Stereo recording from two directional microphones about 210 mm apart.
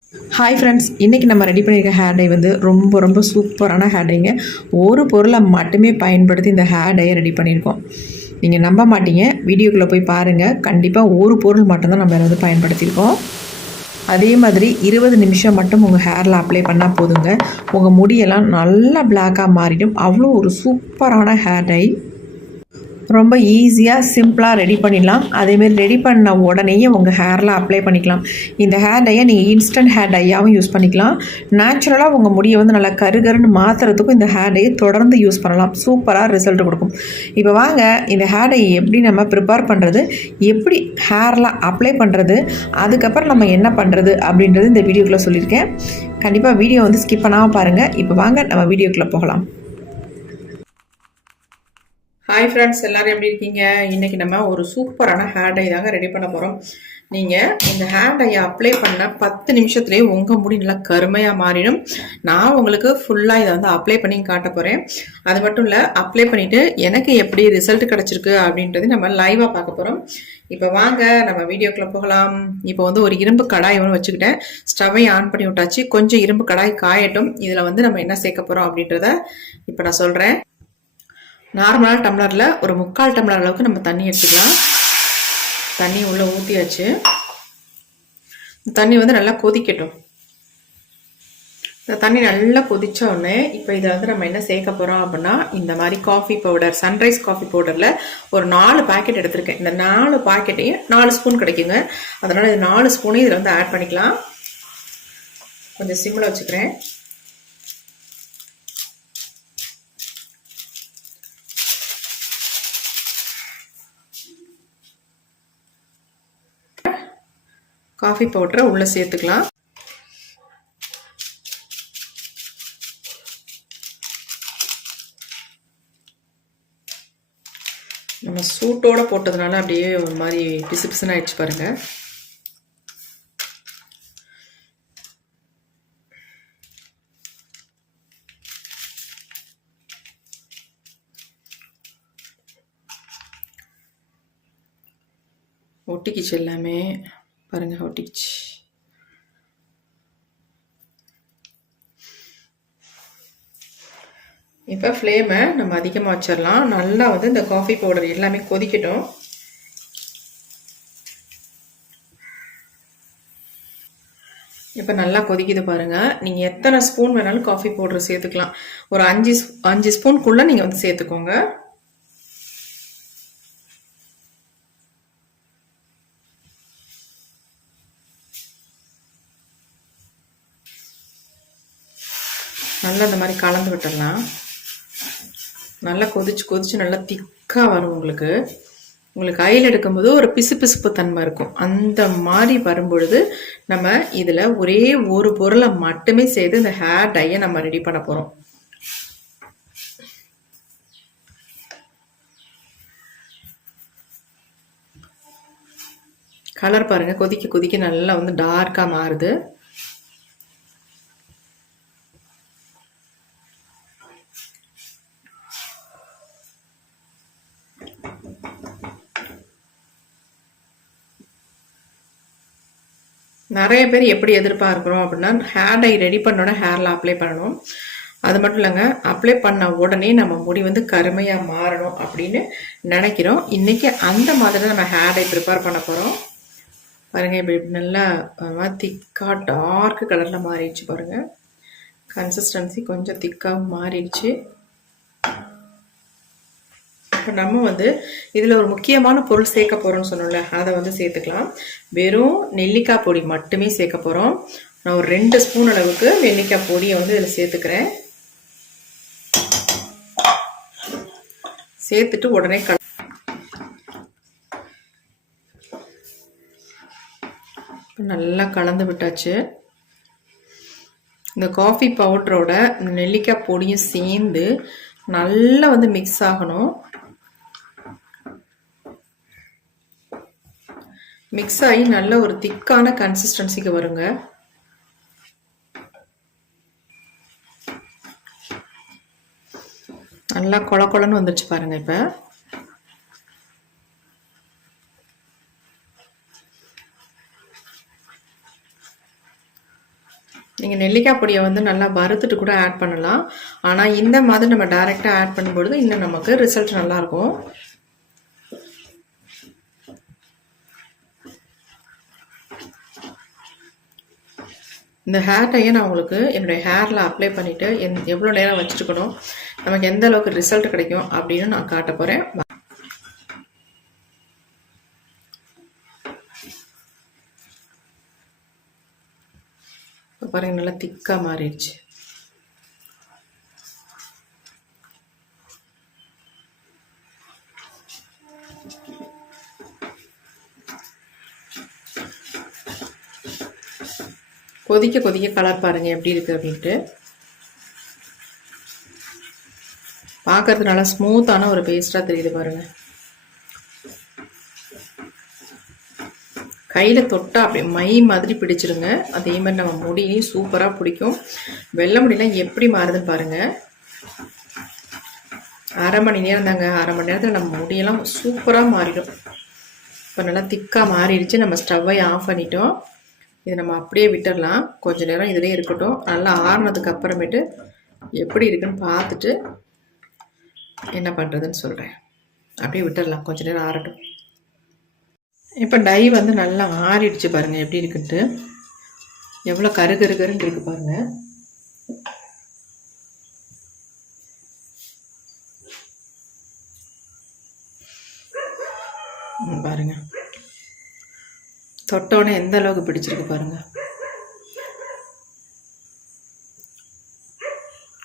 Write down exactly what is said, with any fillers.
Hi friends, இன்றைக்கி நம்ம ready பண்ணியிருக்க ஹேர் டை வந்து ரொம்ப ரொம்ப சூப்பரான ஹேர் டைங்க. ஒரு பொருளை மட்டுமே பயன்படுத்தி இந்த ஹேர் டையை ரெடி பண்ணியிருக்கோம். நீங்கள் நம்ப மாட்டீங்க, வீடியோக்குள்ளே போய் பாருங்கள். கண்டிப்பாக ஒரு பொருள் மட்டும்தான் நம்ம வந்து பயன்படுத்தியிருக்கோம். அதே மாதிரி இருபது நிமிஷம் மட்டும் உங்கள் ஹேரில் அப்ளை பண்ணால் போதுங்க, உங்கள் முடியெல்லாம் நல்லா பிளாக்காக மாறிடும். அவ்வளோ ஒரு சூப்பரான ஹேர் டை. ரொம்ப ஈஸியாக சிம்பிளாக ரெடி பண்ணிடலாம். அதேமாரி ரெடி பண்ண உடனேயே உங்கள் ஹேரில் அப்ளை பண்ணிக்கலாம். இந்த ஹேர் டையை நீங்கள் இன்ஸ்டன்ட் ஹேர் டையாகவும் யூஸ் பண்ணிக்கலாம். நேச்சுரலாக உங்கள் முடியை வந்து நல்லா கருகருன்னு மாற்றுறதுக்கும் இந்த ஹேர் டையை தொடர்ந்து யூஸ் பண்ணலாம். சூப்பராக ரிசல்ட் கொடுக்கும். இப்போ வாங்க இந்த ஹேர் டையை எப்படி நம்ம ப்ரிப்பேர் பண்ணுறது, எப்படி ஹேரில் அப்ளை பண்ணுறது, அதுக்கப்புறம் நம்ம என்ன பண்ணுறது அப்படின்றது இந்த வீடியோக்குள்ளே சொல்லியிருக்கேன். கண்டிப்பாக வீடியோ வந்து ஸ்கிப் பண்ணாமல் பாருங்கள். இப்போ வாங்க நம்ம வீடியோக்குள்ளே போகலாம். ஹாய் ஃப்ரெண்ட்ஸ், எல்லோரும் எப்படி இருக்கீங்க? இன்றைக்கி நம்ம ஒரு சூப்பரான ஹேர் டை தாங்க ரெடி பண்ண போகிறோம். நீங்கள் இந்த ஹேர் டையை அப்ளை பண்ண பத்து நிமிஷத்துலேயே உங்கள் முடி நல்லா கருமையாக மாறிடும். நான் உங்களுக்கு ஃபுல்லாக இதை வந்து அப்ளை பண்ணி காட்ட போகிறேன். அது மட்டும் இல்லை, அப்ளை பண்ணிவிட்டு எனக்கு எப்படி ரிசல்ட் கிடச்சிருக்கு அப்படின்றது நம்ம லைவாக பார்க்க போகிறோம். இப்போ வாங்க நம்ம வீடியோக்குள்ளே போகலாம். இப்போ வந்து ஒரு இரும்பு கடாய் ஒன்று வச்சுக்கிட்டேன். ஸ்டவ்வை ஆன் பண்ணி விட்டாச்சு. கொஞ்சம் இரும்பு கடாய் காயட்டும். இதில் வந்து நம்ம என்ன சேர்க்க போகிறோம் அப்படின்றத இப்போ நான் சொல்கிறேன். நார்மலான டம்ளரில் ஒரு முக்கால் டம்ளர் அளவுக்கு நம்ம தண்ணி எடுத்துக்கலாம். தண்ணி உள்ளே ஊற்றியாச்சு. தண்ணி வந்து நல்லா கொதிக்கட்டும். இந்த தண்ணி நல்லா கொதிச்ச உடனே இப்போ இதை வந்து நம்ம என்ன சேர்க்க போகிறோம் அப்படின்னா, இந்த மாதிரி காஃபி பவுடர், சன்ரைஸ் காஃபி பவுடரில் ஒரு நாலு பாக்கெட் எடுத்திருக்கேன். இந்த நாலு பாக்கெட்டையும் நாலு ஸ்பூன் கிடைக்குங்க. அதனால் இது நாலு ஸ்பூனையும் இதில் வந்து ஆட் பண்ணிக்கலாம். கொஞ்சம் சிம்மில் வச்சுக்கிறேன். காஃபி பவுடரை உள்ளே சேர்த்துக்கலாம். நம்ம சூட்டோடு போட்டதுனால அப்படியே ஒரு மாதிரி பிசு பிசுன்னு ஆயிடுச்சு பாருங்க. ஒட்டிக்கிச்சு எல்லாமே பாருங்க, ஒட்டிச்சு. இப்போ ஃப்ளேமை நம்ம அதிகமாக வச்சிடலாம். நல்லா வந்து இந்த காஃபி பவுடர் எல்லாமே கொதிக்கட்டும். இப்போ நல்லா கொதிக்குது பாருங்க. நீங்கள் எத்தனை ஸ்பூன் வேணாலும் காஃபி பவுடர் சேர்த்துக்கலாம். ஒரு அஞ்சு அஞ்சு ஸ்பூனுக்குள்ள நீங்கள் வந்து சேர்த்துக்கோங்க. நல்லா இந்த மாதிரி கலந்து விட்டுடலாம். நல்லா கொதிச்சு கொதிச்சு நல்லா திக்காக வரும். உங்களுக்கு உங்களுக்கு கையில் எடுக்கும்போது ஒரு பிசு பிசுப்பு தன்மை இருக்கும். அந்த மாதிரி வரும்பொழுது நம்ம இதில் ஒரே ஒரு பொருளை மட்டுமே சேர்த்து இந்த ஹேர் டையை நம்ம ரெடி பண்ண போகிறோம். கலர் பாருங்க, கொதிக்க கொதிக்க நல்லா வந்து டார்க்காக மாறுது. நிறைய பேர் எப்படி எதிர்பார்க்குறோம் அப்படின்னா ஹேர் டை ரெடி பண்ணோட ஹேரில் அப்ளை பண்ணணும். அது மட்டும் இல்லைங்க, அப்ளை பண்ண உடனே நம்ம முடி வந்து கருமையாக மாறணும் அப்படின்னு நினைக்கிறோம். இன்றைக்கி அந்த மாதிரி தான் நம்ம ஹேர் டை ப்ரிப்பேர் பண்ண போகிறோம். பாருங்கள், இப்படி நல்லா திக்காக டார்க் கலரில் மாறிடுச்சு. பாருங்கள், கன்சிஸ்டன்சி கொஞ்சம் திக்காக மாறிடுச்சு. இப்போ நம்ம வந்து இதில் ஒரு முக்கியமான பொருள் சேர்க்க போகிறோம்னு சொன்னோம்ல, அதை வந்து சேர்த்துக்கலாம். வெறும் நெல்லிக்காய் பொடி மட்டுமே சேர்க்க போகிறோம். நான் ஒரு ரெண்டு ஸ்பூன் அளவுக்கு நெல்லிக்காய் பொடியை வந்து இதில் சேர்த்துக்கிறேன். சேர்த்துட்டு உடனே க நல்லா கலந்து விட்டாச்சு. இந்த காஃபி பவுடரோட நெல்லிக்காய் பொடியும் சேர்ந்து நல்லா வந்து மிக்ஸ் ஆகணும். மிக்ஸ் ஆகி நல்ல ஒரு திக்கான கன்சிஸ்டன்சிக்கு வருங்க. நல்லா கொல கொலன்னு வந்துருச்சு பாருங்க. இப்ப நீங்க நெல்லிக்காய் பொடியை வந்து நல்லா வறுத்துட்டு கூட ஆட் பண்ணலாம். ஆனா இந்த மாதிரி நம்ம டைரக்டா ஆட் பண்ணும்பொழுது இன்னும் நமக்கு ரிசல்ட் நல்லா இருக்கும். இந்த ஹேர் டையை நான் உங்களுக்கு என்னுடைய ஹேரில் அப்ளை பண்ணிவிட்டு எந் எவ்வளோ நேரம் வச்சுருக்கணும், நமக்கு எந்த அளவுக்கு ரிசல்ட் கிடைக்கும் அப்படின்னு நான் காட்ட போகிறேன். இப்போ பாருங்கள், நல்லா திக்காக மாறிடுச்சு. கொதிக்க கொதிக்க கலர் பாருங்க எப்படி இருக்கு அப்படின்ட்டு. பார்க்கறது நல்லா ஸ்மூத்தான ஒரு பேஸ்டா தெரியுது பாருங்க. கையில தொட்டா அப்படி மை மாதிரி பிடிச்சிருங்க. அதே மாதிரி நம்ம முடியும் சூப்பரா பிடிக்கும். வெள்ளை முடியெல்லாம் எப்படி மாறுதுன்னு பாருங்க. அரை மணி நேரம் தாங்க, அரை மணி நேரத்தில் நம்ம முடியெல்லாம் சூப்பரா மாறிடும். இப்போ நல்லா திக்கா மாறிடுச்சு. நம்ம ஸ்டவ்வை ஆஃப் பண்ணிட்டோம். இதை நம்ம அப்படியே விட்டுடலாம். கொஞ்ச நேரம் இதிலே இருக்கட்டும். நல்லா ஆறுனதுக்கு அப்புறமேட்டு எப்படி இருக்குன்னு பார்த்துட்டு என்ன பண்ணுறதுன்னு சொல்கிறேன். அப்படியே விட்டுடலாம், கொஞ்ச நேரம் ஆறட்டும். இப்போ டை வந்து நல்லா ஆறிடுச்சு பாருங்கள் எப்படி இருக்குன்ட்டு. எவ்வளோ கரு கரு கருன்னு இருக்கு பாருங்கள். பாருங்க, தொட்டோன்னே எந்த அளவுக்கு பிடிச்சிருக்கு பாருங்க.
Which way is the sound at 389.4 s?
45° left (ahead or behind).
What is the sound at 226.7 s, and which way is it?
A woman's voice, 50° left (ahead or behind).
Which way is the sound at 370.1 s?
50° left (ahead or behind).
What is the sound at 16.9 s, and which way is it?
Speech, centre (ahead or behind).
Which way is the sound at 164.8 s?
50° left (ahead or behind).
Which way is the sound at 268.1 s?
50° left (ahead or behind).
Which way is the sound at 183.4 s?
50° left (ahead or behind).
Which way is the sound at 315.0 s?
50° left (ahead or behind).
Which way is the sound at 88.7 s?
50° left (ahead or behind).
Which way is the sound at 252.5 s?
45° left (ahead or behind).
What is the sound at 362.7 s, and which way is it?
Speech, 50° left (ahead or behind).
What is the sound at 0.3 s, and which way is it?
A woman's voice, 25° left (ahead or behind).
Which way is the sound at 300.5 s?
50° left (ahead or behind).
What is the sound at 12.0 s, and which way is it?
Speech, centre (ahead or behind).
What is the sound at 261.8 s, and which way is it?
Speech, 50° left (ahead or behind).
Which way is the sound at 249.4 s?
50° left (ahead or behind).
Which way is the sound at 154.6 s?
45° left (ahead or behind).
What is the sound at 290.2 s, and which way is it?
A woman's voice, 50° left (ahead or behind).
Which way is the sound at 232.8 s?
55° left (ahead or behind).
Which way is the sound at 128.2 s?
40° left (ahead or behind).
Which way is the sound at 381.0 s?
50° left (ahead or behind).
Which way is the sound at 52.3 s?
45° left (ahead or behind).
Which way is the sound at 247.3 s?
50° left (ahead or behind).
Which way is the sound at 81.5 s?
50° left (ahead or behind).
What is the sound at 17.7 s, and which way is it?
Speech, 15° left (ahead or behind).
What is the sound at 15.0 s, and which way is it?
Speech, centre (ahead or behind).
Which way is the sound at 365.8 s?
50° left (ahead or behind).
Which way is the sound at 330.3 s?
50° left (ahead or behind).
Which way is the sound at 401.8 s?
45° left (ahead or behind).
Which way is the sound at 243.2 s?
50° left (ahead or behind).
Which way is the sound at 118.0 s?
50° left (ahead or behind).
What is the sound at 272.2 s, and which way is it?
A woman's voice, 50° left (ahead or behind).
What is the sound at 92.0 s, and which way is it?
A woman's voice, 50° left (ahead or behind).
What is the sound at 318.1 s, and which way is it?
Speech, 50° left (ahead or behind).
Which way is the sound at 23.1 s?
10° left (ahead or behind).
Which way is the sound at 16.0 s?
15° left (ahead or behind).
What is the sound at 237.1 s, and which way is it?
A woman's voice, 50° left (ahead or behind).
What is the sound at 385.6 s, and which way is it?
A woman's voice, 40° left (ahead or behind).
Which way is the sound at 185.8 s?
50° left (ahead or behind).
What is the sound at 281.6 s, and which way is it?
A woman's voice, 50° left (ahead or behind).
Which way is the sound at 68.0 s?
50° left (ahead or behind).